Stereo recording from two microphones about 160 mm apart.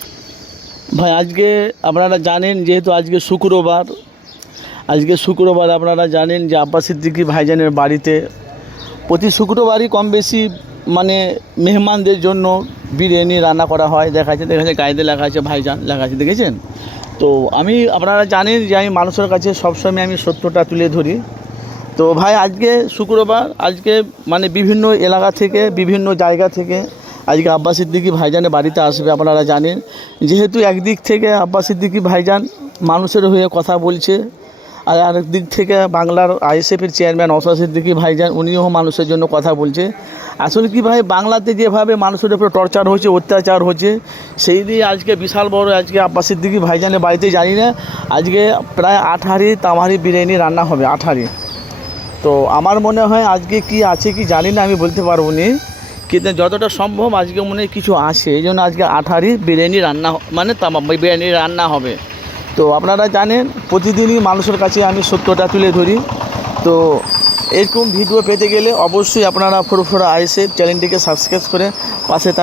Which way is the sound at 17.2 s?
45° right (ahead or behind).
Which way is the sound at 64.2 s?
25° left (ahead or behind).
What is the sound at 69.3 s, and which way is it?
Speech, 15° right (ahead or behind).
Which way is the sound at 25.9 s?
10° left (ahead or behind).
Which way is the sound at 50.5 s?
10° left (ahead or behind).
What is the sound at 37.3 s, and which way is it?
A man's voice, 20° right (ahead or behind).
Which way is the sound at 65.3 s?
10° right (ahead or behind).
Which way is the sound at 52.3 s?
15° left (ahead or behind).